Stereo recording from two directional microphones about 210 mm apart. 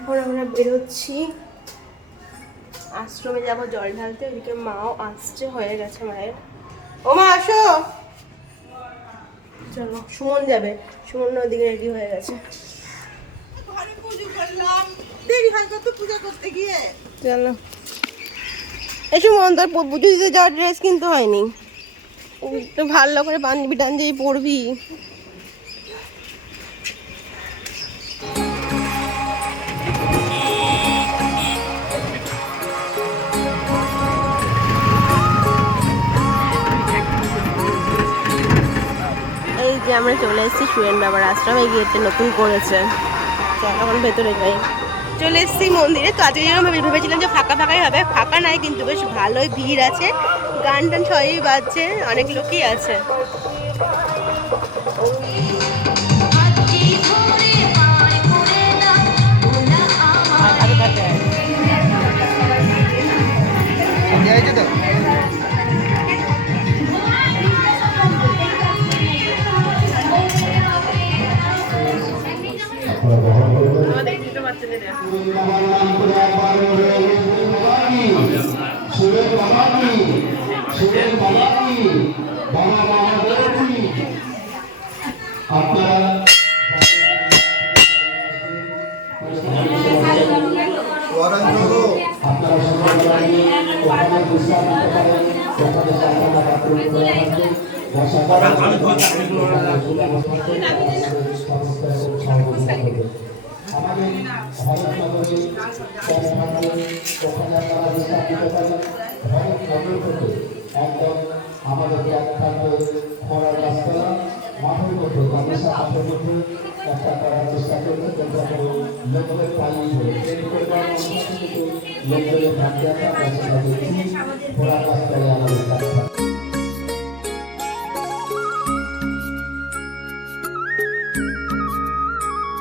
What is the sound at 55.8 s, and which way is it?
Music, 45° left (ahead or behind).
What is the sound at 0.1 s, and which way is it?
Speech, 15° right (ahead or behind).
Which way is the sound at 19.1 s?
15° right (ahead or behind).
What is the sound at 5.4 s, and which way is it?
Speech, 15° right (ahead or behind).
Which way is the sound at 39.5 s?
10° right (ahead or behind).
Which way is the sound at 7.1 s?
15° right (ahead or behind).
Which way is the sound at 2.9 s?
15° right (ahead or behind).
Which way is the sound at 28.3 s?
Centre (ahead or behind).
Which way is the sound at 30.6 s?
Centre (ahead or behind).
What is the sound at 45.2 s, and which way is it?
A woman's voice, 10° right (ahead or behind).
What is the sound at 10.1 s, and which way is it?
Speech, 15° right (ahead or behind).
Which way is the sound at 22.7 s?
20° right (ahead or behind).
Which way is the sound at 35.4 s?
Centre (ahead or behind).